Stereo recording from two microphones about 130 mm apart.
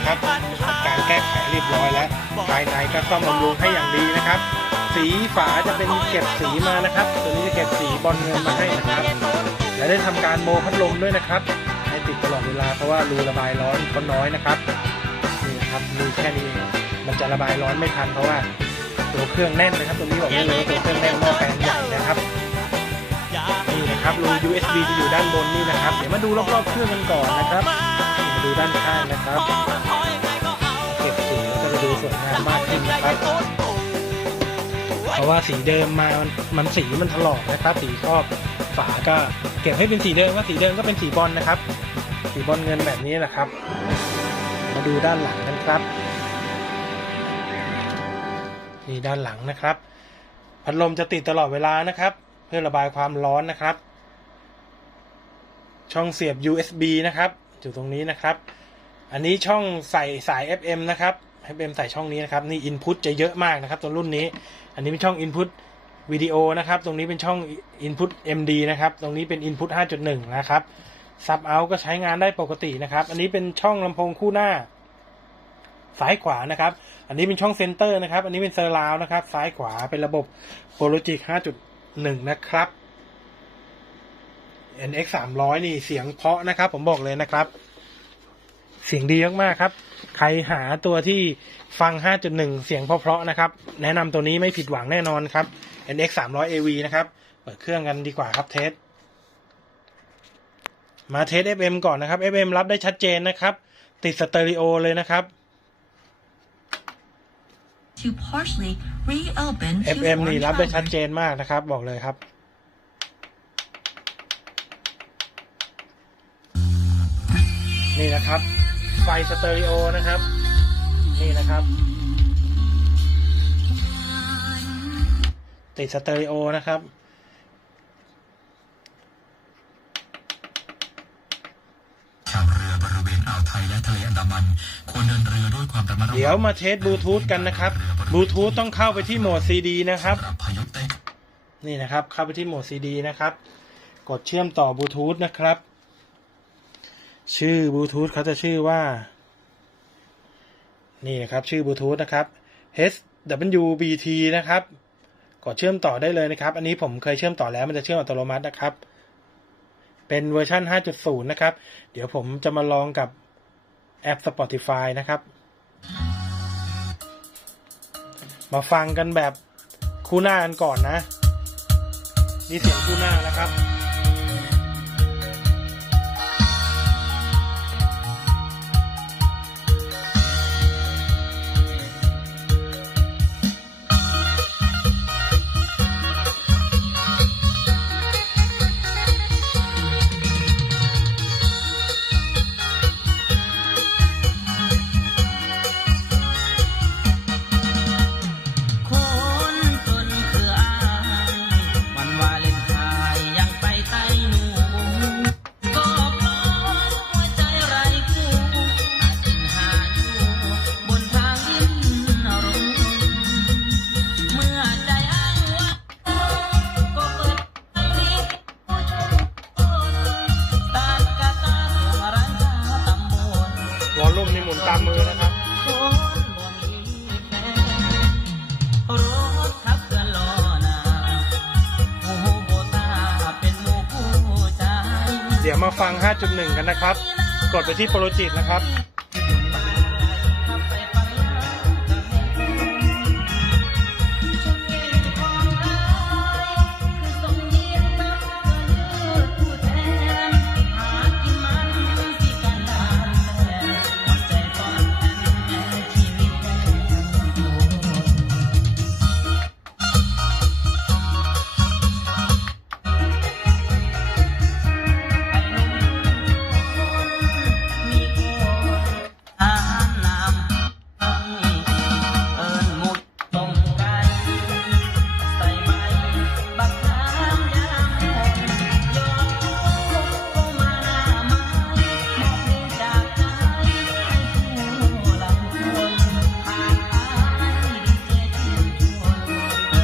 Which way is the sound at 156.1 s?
10° left (ahead or behind).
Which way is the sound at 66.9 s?
5° right (ahead or behind).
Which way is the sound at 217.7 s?
15° right (ahead or behind).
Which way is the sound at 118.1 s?
20° left (ahead or behind).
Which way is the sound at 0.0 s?
Centre (ahead or behind).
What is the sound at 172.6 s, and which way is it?
A man's voice, 15° left (ahead or behind).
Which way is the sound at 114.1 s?
Centre (ahead or behind).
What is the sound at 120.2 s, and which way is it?
Music, 25° right (ahead or behind).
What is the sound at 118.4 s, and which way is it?
Music, 20° right (ahead or behind).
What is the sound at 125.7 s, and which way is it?
Speech, 5° left (ahead or behind).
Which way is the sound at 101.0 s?
Centre (ahead or behind).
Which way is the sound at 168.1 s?
15° left (ahead or behind).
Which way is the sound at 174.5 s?
15° right (ahead or behind).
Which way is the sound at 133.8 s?
Centre (ahead or behind).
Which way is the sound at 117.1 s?
Centre (ahead or behind).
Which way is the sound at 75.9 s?
15° right (ahead or behind).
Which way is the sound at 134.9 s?
5° left (ahead or behind).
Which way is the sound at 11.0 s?
15° left (ahead or behind).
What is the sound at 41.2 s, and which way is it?
Speech, 25° left (ahead or behind).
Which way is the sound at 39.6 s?
50° left (ahead or behind).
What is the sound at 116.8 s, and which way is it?
Music, 25° left (ahead or behind).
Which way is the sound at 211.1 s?
15° right (ahead or behind).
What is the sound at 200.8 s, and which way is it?
Music, 15° left (ahead or behind).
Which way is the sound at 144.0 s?
30° left (ahead or behind).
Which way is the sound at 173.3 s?
5° left (ahead or behind).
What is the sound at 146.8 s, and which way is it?
Speech, 25° left (ahead or behind).